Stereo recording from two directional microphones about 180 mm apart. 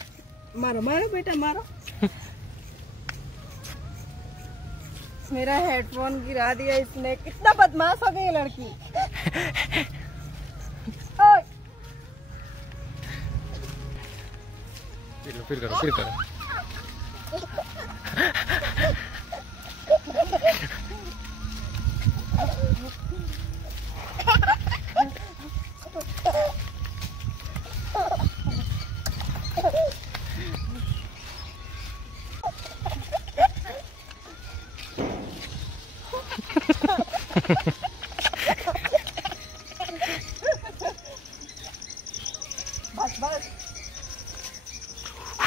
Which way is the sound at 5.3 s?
10° right (ahead or behind).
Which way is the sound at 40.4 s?
15° right (ahead or behind).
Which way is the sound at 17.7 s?
10° right (ahead or behind).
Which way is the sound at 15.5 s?
10° right (ahead or behind).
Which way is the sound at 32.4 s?
25° right (ahead or behind).